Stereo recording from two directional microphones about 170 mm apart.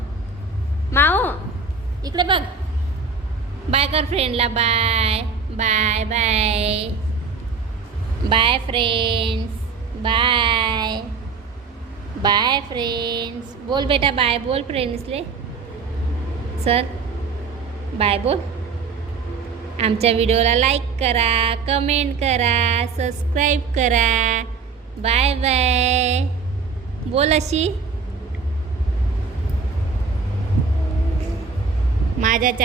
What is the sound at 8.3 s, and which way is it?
A woman's voice, 30° right (ahead or behind).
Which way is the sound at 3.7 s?
35° right (ahead or behind).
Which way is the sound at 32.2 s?
50° right (ahead or behind).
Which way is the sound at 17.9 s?
35° right (ahead or behind).